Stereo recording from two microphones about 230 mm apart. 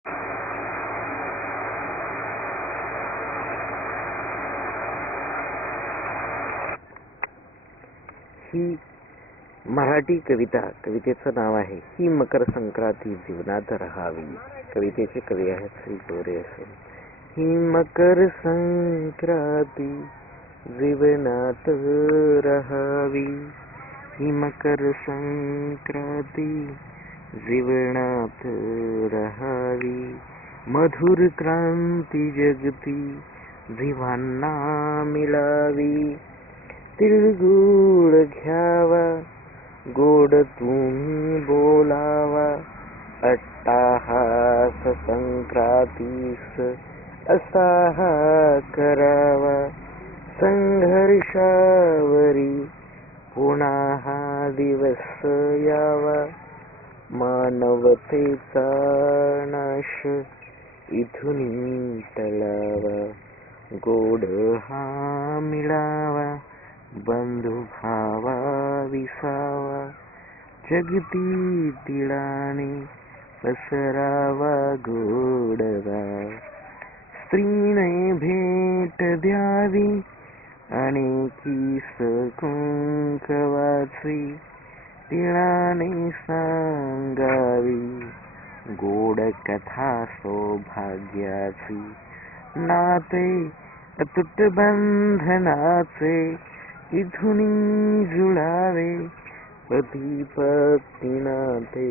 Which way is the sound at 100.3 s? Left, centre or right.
Centre.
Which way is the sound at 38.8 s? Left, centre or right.
Centre.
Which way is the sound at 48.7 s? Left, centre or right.
Centre.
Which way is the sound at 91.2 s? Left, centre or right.
Centre.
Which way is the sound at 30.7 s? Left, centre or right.
Centre.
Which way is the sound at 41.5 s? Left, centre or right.
Left.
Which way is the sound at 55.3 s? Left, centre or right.
Centre.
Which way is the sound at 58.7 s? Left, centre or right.
Centre.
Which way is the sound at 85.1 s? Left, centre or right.
Centre.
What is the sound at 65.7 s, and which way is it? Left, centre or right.
Mantra, centre.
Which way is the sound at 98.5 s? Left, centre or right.
Centre.